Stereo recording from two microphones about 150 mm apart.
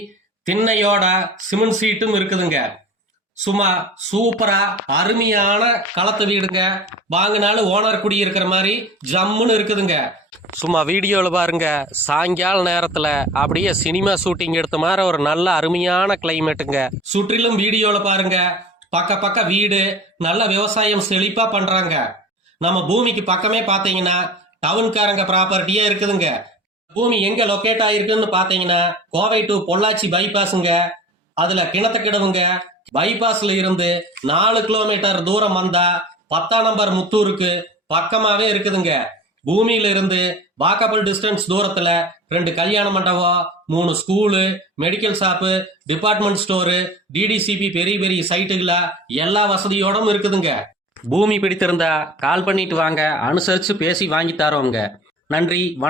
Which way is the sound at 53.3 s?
30° left (ahead or behind).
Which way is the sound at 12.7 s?
Centre (ahead or behind).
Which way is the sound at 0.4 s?
55° right (ahead or behind).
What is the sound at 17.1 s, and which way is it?
A man's voice, 50° right (ahead or behind).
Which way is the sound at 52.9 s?
15° left (ahead or behind).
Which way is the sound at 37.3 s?
35° right (ahead or behind).